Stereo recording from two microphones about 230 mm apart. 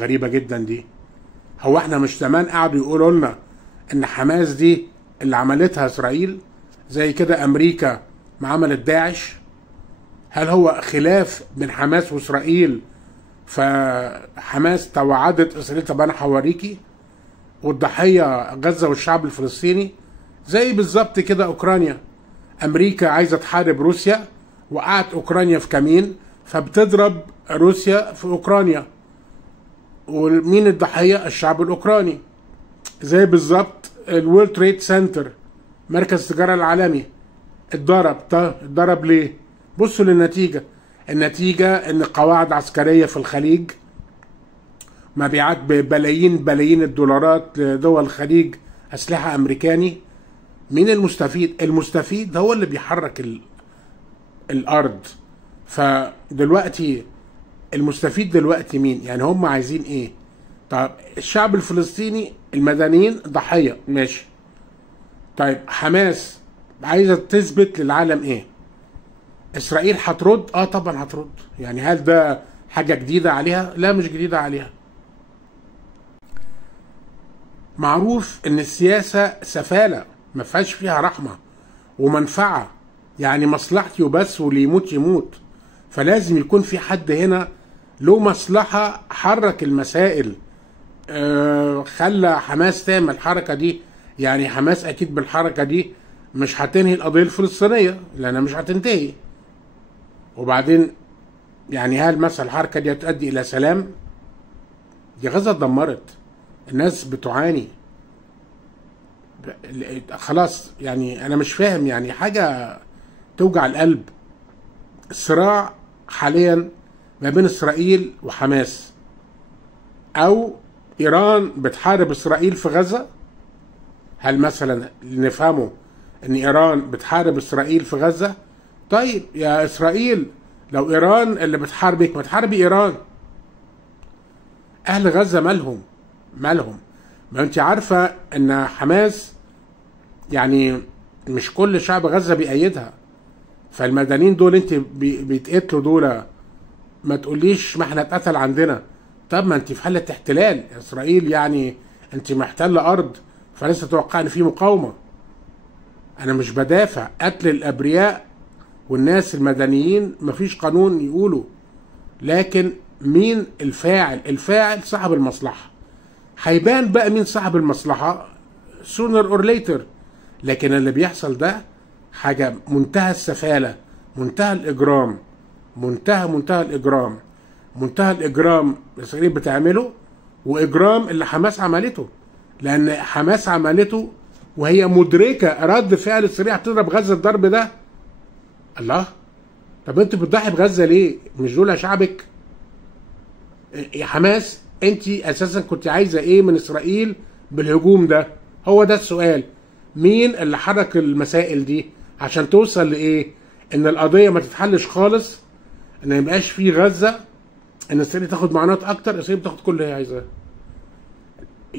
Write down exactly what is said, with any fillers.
غريبة جدا دي. هو احنا مش زمان قعدوا يقولوا لنا ان حماس دي اللي عملتها اسرائيل زي كده امريكا ما عملت داعش؟ هل هو خلاف بين حماس واسرائيل فحماس توعدت اسرائيل طب انا هوريكي، والضحيه غزه والشعب الفلسطيني؟ زي بالظبط كده اوكرانيا، امريكا عايزه تحارب روسيا وقعت اوكرانيا في كمين فبتضرب روسيا في اوكرانيا، ومين الضحيه؟ الشعب الاوكراني. زي بالظبط الورلد تريد سنتر مركز التجاره العالمي اتضرب. اتضرب ليه؟ بصوا للنتيجه. النتيجه ان قواعد عسكريه في الخليج، مبيعات ببلايين بلايين الدولارات لدول الخليج، اسلحه امريكاني. مين المستفيد؟ المستفيد هو اللي بيحرك ال... الارض. فدلوقتي المستفيد دلوقتي مين؟ يعني هم عايزين ايه؟ طيب الشعب الفلسطيني المدنيين ضحيه، ماشي. طيب حماس عايزه تثبت للعالم ايه؟ اسرائيل هترد؟ اه طبعا هترد. يعني هل ده حاجه جديده عليها؟ لا مش جديده عليها. معروف ان السياسه سفاله ما فيهاش فيها رحمه ومنفعه، يعني مصلحتي وبس واللي يموت يموت. فلازم يكون في حد هنا له مصلحه حرك المسائل، آه خلى حماس تعمل الحركه دي. يعني حماس اكيد بالحركه دي مش هتنهي القضيه الفلسطينيه لانها مش هتنتهي. وبعدين يعني هل مثلا الحركه دي هتؤدي الى سلام؟ دي غزه اتدمرت، الناس بتعاني خلاص. يعني انا مش فاهم، يعني حاجه توجع القلب. الصراع حاليا ما بين اسرائيل وحماس، او ايران بتحارب اسرائيل في غزه. هل مثلا نفهمه ان ايران بتحارب اسرائيل في غزه؟ طيب يا اسرائيل لو ايران اللي بتحاربك ما تحاربي ايران. اهل غزه مالهم؟ مالهم؟ ما انت عارفه ان حماس يعني مش كل شعب غزه بيأيدها، فالمدنيين دول انت بيتقتلوا دول ما تقوليش ما احنا اتقتل عندنا. طب ما انت في حاله احتلال اسرائيل، يعني انت محتله ارض، فلسه تتوقع ان في مقاومه. انا مش بدافع قتل الابرياء والناس المدنيين، مفيش قانون يقوله، لكن مين الفاعل؟ الفاعل صاحب المصلحه. هيبان بقى مين صاحب المصلحه sooner or later. لكن اللي بيحصل ده حاجه منتهى السفاله، منتهى الاجرام، منتهى منتهى الاجرام، منتهى الاجرام اسرائيل بتعمله، واجرام اللي حماس عملته. لان حماس عملته وهي مدركه رد فعل اسرائيل هتضرب غزه الضرب ده. الله، طب انت بتضحي بغزه ليه؟ مش دول شعبك؟ يا حماس انت اساسا كنت عايزه ايه من اسرائيل بالهجوم ده؟ هو ده السؤال. مين اللي حرك المسائل دي عشان توصل لايه؟ ان القضيه ما تتحلش خالص، ان ما يبقاش في غزه، ان اسرائيل تاخد معونات اكتر، اسرائيل بتاخد كل اللي هي عايزاه.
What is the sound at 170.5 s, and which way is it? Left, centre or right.
A man's voice, centre.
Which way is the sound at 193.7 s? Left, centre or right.
Centre.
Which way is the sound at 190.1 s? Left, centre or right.
Centre.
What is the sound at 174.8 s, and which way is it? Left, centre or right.
A man's voice, centre.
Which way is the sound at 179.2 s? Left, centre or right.
Centre.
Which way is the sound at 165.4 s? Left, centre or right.
Left.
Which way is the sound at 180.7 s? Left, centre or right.
Centre.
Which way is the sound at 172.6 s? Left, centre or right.
Centre.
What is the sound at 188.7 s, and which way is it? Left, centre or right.
A man's voice, centre.